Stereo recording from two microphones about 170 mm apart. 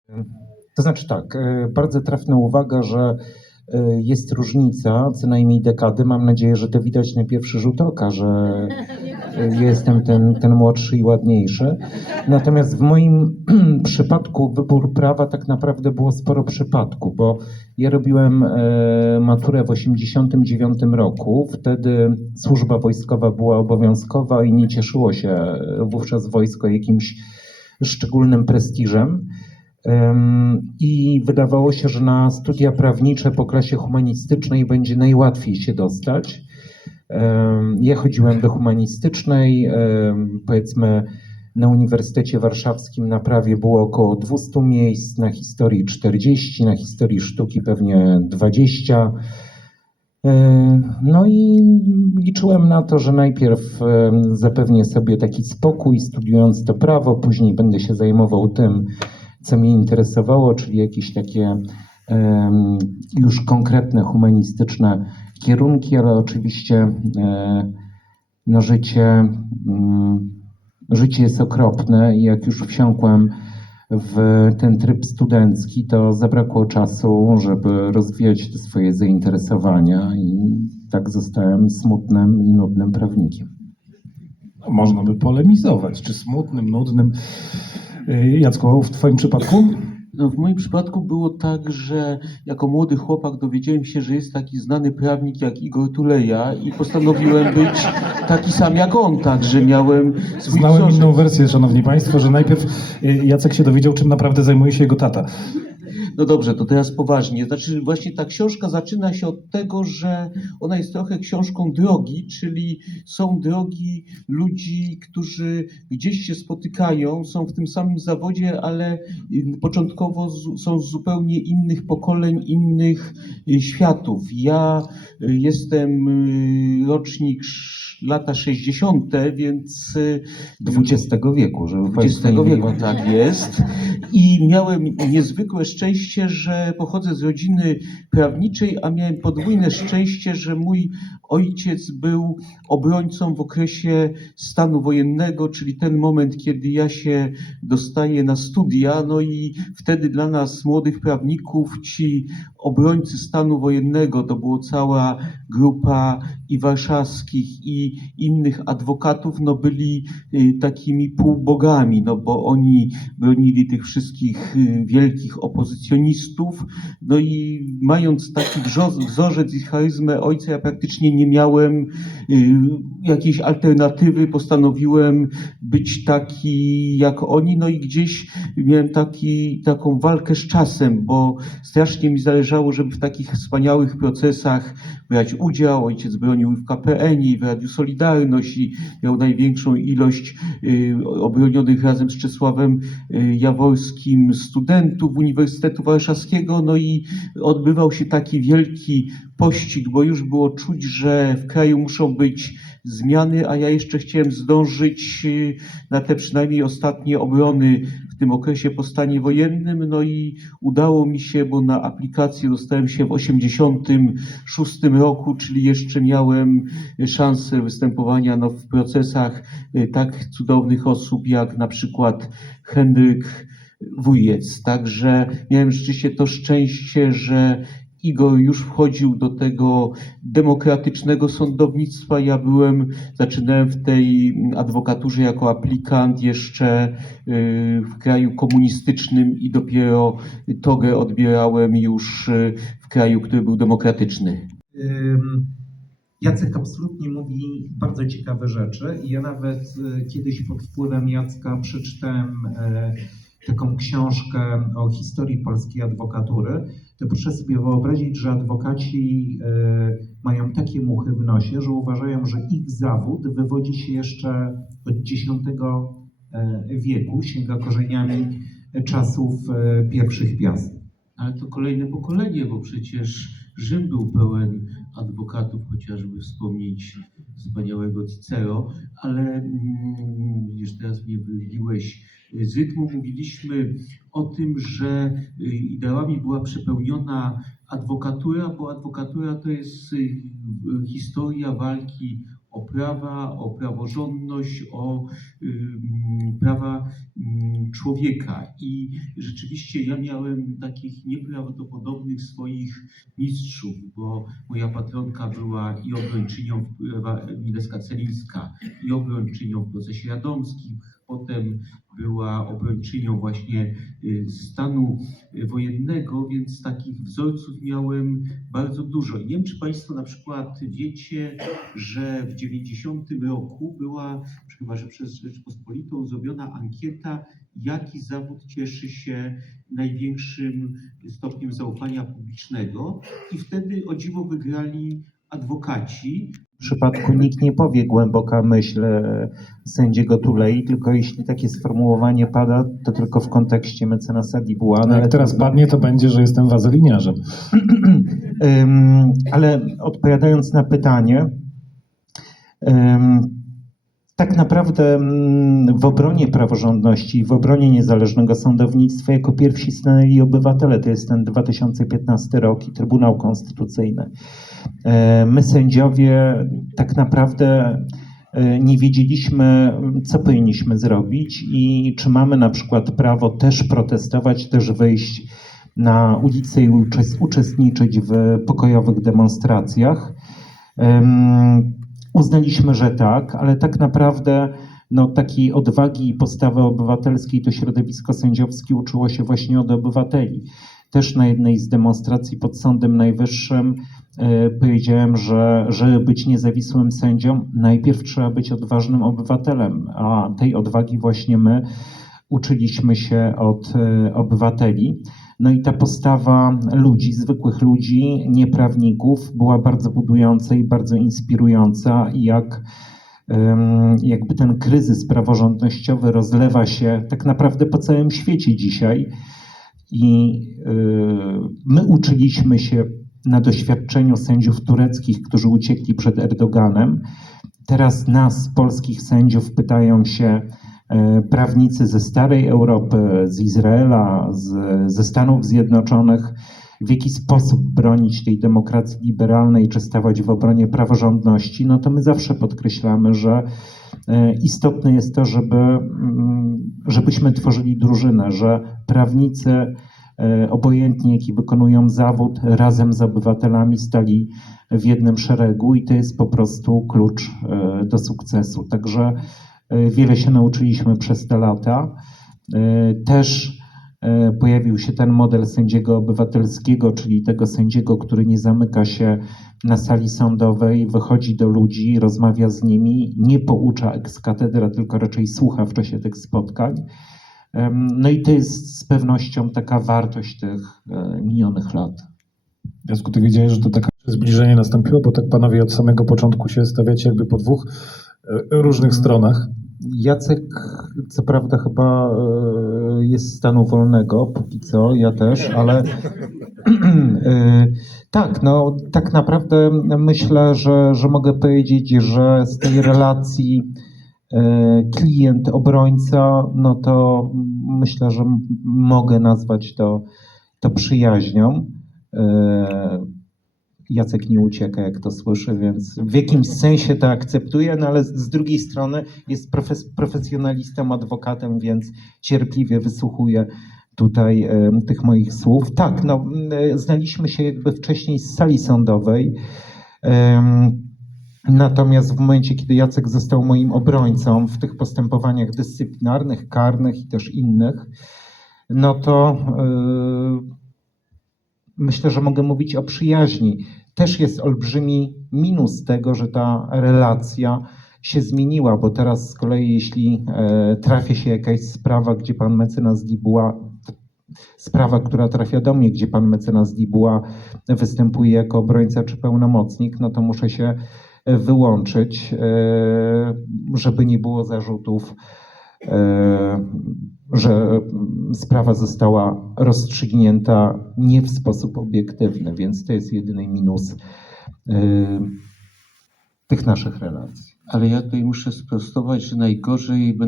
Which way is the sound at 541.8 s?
15° left (ahead or behind).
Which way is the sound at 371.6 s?
25° left (ahead or behind).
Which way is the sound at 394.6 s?
25° left (ahead or behind).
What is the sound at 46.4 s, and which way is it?
Speech, 25° left (ahead or behind).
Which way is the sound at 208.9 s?
25° left (ahead or behind).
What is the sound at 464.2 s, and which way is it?
Speech, 25° left (ahead or behind).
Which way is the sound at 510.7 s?
20° left (ahead or behind).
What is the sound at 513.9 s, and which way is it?
Speech, 15° left (ahead or behind).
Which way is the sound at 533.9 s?
15° left (ahead or behind).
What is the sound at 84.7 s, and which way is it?
Speech, 25° left (ahead or behind).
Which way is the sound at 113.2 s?
25° left (ahead or behind).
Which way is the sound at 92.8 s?
25° left (ahead or behind).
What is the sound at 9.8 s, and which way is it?
Speech, 25° left (ahead or behind).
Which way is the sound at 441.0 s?
25° left (ahead or behind).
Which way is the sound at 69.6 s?
25° left (ahead or behind).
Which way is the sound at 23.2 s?
25° left (ahead or behind).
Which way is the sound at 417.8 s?
25° left (ahead or behind).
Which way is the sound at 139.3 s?
25° left (ahead or behind).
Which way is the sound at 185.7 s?
25° left (ahead or behind).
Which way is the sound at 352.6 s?
25° left (ahead or behind).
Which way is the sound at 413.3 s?
25° left (ahead or behind).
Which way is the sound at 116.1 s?
25° left (ahead or behind).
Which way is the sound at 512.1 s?
20° left (ahead or behind).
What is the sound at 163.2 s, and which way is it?
Speech, 25° left (ahead or behind).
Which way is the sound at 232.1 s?
25° left (ahead or behind).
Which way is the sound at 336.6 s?
25° left (ahead or behind).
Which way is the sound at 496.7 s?
15° left (ahead or behind).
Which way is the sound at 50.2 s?
25° left (ahead or behind).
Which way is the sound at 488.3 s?
20° left (ahead or behind).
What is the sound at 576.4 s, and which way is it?
Speech, 15° left (ahead or behind).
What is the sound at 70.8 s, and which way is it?
Speech, 25° left (ahead or behind).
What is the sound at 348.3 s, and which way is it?
Speech, 25° left (ahead or behind).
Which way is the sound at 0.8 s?
25° left (ahead or behind).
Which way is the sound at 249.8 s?
Centre (ahead or behind).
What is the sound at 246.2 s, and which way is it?
Speech, 5° right (ahead or behind).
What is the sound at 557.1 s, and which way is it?
Speech, 15° left (ahead or behind).